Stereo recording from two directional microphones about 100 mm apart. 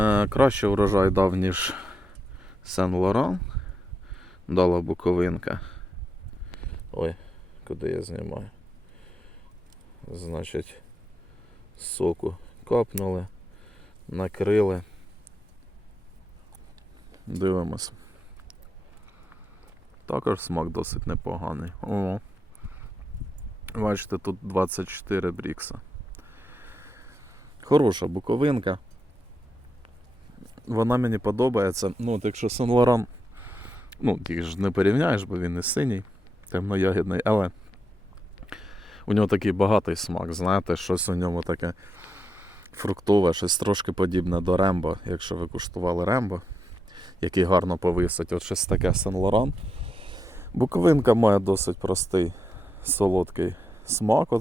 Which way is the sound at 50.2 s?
25° right (ahead or behind).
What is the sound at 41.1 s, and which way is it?
Speech, 40° right (ahead or behind).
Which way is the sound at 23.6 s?
15° right (ahead or behind).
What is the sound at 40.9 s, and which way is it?
Speech, 15° right (ahead or behind).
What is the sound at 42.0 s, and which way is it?
Speech, 20° right (ahead or behind).